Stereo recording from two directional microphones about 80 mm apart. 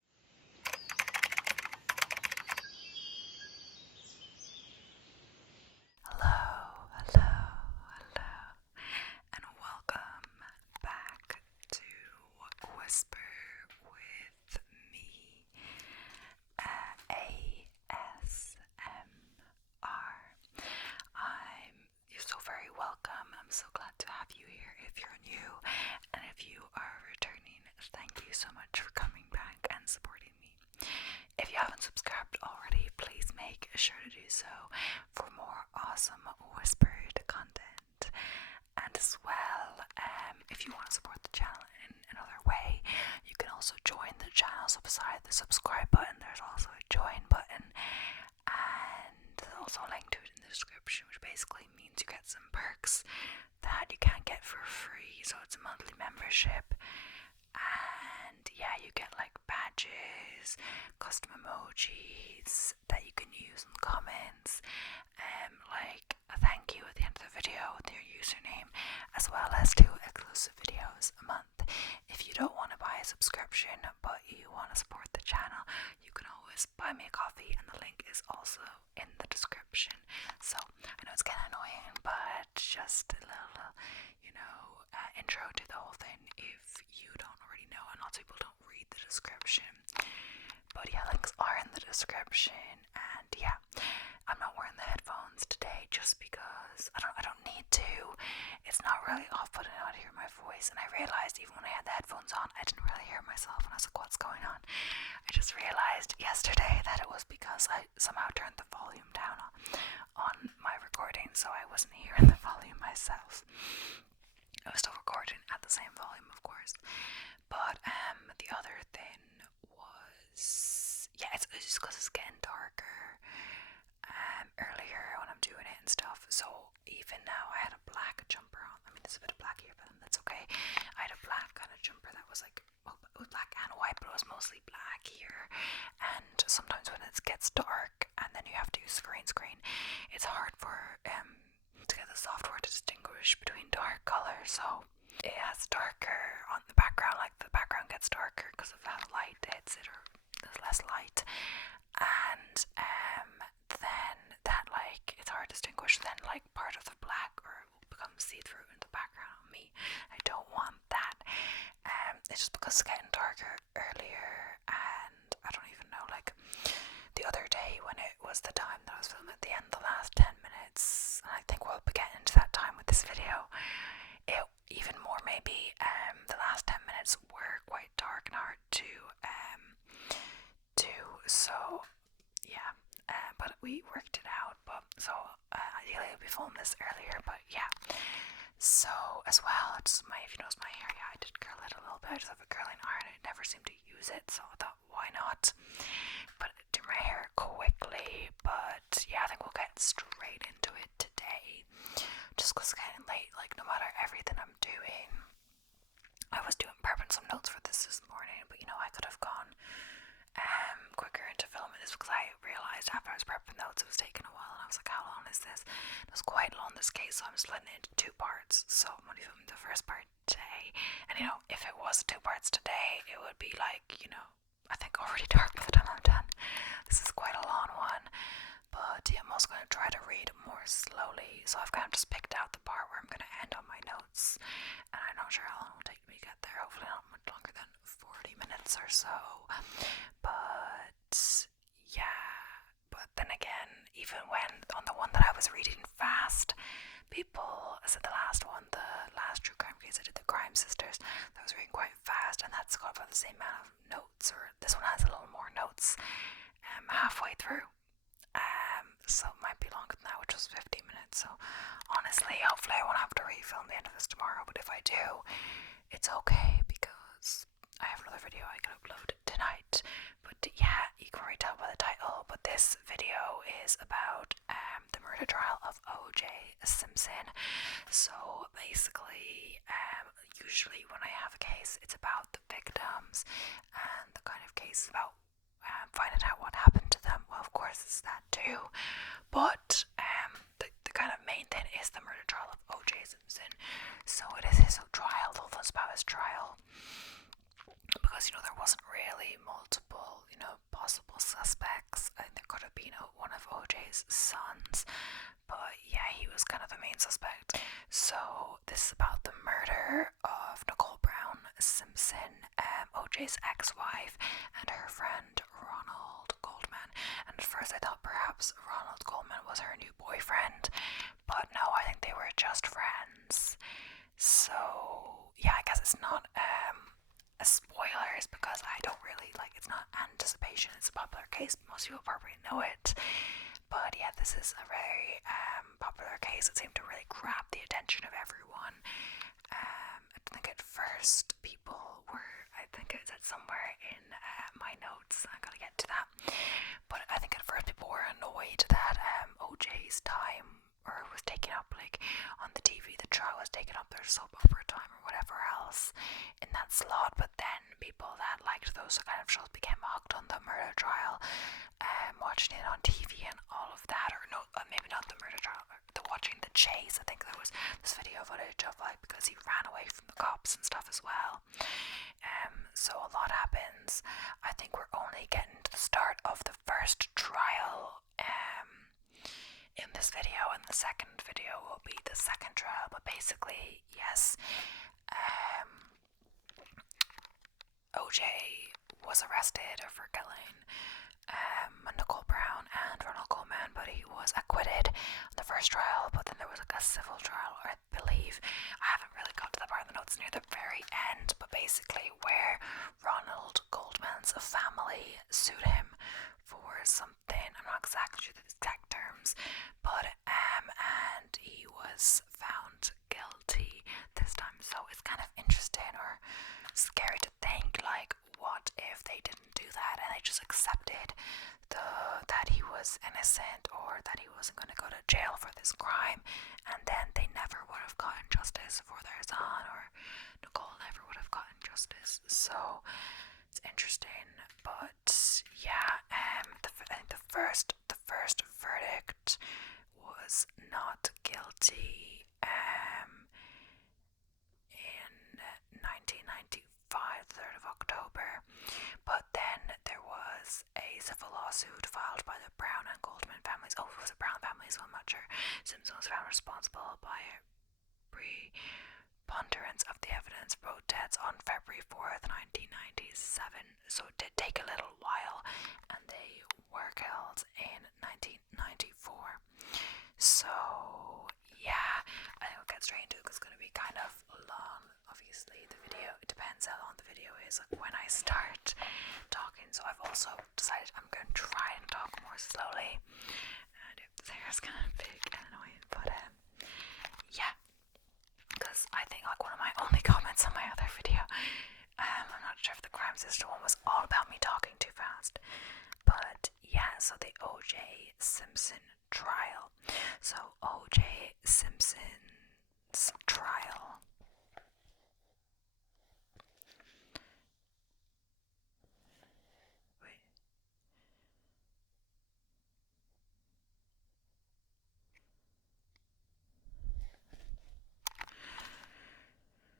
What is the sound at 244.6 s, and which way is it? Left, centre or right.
Whispering, left.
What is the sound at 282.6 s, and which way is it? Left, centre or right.
Speech, left.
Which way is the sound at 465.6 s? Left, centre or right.
Left.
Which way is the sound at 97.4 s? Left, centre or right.
Left.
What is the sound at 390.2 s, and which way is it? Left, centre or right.
Speech, right.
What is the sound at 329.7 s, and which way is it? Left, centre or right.
Speech, left.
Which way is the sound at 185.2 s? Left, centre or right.
Right.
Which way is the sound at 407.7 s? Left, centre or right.
Left.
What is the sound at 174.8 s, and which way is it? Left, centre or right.
Whispering, right.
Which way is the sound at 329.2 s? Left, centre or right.
Left.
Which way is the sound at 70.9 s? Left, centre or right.
Left.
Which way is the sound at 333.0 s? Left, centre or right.
Left.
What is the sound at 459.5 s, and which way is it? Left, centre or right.
Whispering, left.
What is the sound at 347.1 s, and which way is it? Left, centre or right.
Speech, left.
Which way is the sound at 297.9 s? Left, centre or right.
Centre.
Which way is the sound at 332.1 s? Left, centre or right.
Centre.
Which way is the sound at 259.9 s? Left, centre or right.
Right.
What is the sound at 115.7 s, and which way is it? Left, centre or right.
Speech, left.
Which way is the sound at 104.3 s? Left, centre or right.
Left.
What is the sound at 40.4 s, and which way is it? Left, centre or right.
Whispering, centre.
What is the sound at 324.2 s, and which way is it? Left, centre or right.
Speech, centre.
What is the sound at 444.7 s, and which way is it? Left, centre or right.
Whispering, left.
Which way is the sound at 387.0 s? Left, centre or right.
Centre.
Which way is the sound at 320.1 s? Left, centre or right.
Right.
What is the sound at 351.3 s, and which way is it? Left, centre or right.
Speech, right.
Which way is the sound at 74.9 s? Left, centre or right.
Centre.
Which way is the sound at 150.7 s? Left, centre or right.
Left.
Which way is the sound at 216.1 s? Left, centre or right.
Left.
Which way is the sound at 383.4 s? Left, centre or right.
Right.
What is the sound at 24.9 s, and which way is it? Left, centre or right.
Whispering, left.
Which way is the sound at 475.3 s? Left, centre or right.
Right.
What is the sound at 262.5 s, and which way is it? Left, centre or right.
Whispering, left.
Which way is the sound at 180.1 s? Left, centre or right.
Left.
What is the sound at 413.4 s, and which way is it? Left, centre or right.
Whispering, centre.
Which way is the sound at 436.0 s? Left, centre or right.
Centre.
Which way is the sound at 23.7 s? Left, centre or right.
Centre.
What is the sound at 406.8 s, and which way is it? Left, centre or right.
Whispering, right.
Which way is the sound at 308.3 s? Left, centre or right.
Right.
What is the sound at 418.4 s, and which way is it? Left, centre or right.
Whispering, left.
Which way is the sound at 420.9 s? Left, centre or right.
Right.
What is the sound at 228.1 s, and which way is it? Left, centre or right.
Speech, right.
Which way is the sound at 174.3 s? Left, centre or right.
Right.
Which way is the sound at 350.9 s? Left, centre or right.
Centre.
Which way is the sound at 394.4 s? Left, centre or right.
Left.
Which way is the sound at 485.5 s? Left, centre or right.
Right.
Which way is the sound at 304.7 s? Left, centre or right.
Centre.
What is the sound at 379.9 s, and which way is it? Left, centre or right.
Whispering, centre.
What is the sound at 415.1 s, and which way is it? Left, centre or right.
Whispering, right.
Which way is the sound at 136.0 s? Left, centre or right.
Left.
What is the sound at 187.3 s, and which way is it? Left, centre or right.
Whispering, centre.